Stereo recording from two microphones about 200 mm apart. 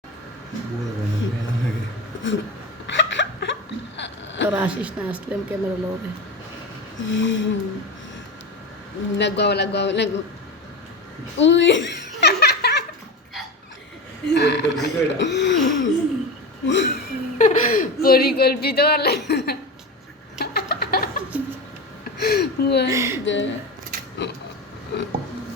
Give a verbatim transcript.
তোর আসিস না, আসলাম ক্যামেরা লোকে লাগো লাগো লাগো উই পরিকল্পিত বলে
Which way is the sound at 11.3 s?
65° left (ahead or behind).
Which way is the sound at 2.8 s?
65° left (ahead or behind).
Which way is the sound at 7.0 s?
70° left (ahead or behind).